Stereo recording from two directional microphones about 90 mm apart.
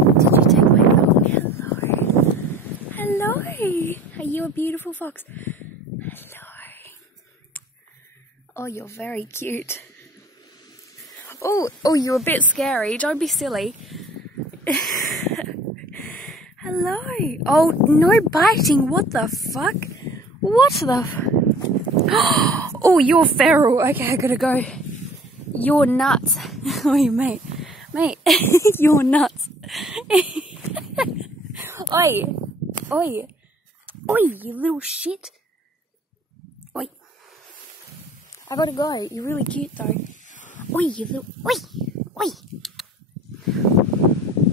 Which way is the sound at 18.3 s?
Centre (ahead or behind).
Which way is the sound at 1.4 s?
30° left (ahead or behind).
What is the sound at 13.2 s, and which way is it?
A woman's voice, centre (ahead or behind).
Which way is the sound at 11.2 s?
35° left (ahead or behind).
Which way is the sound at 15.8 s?
5° left (ahead or behind).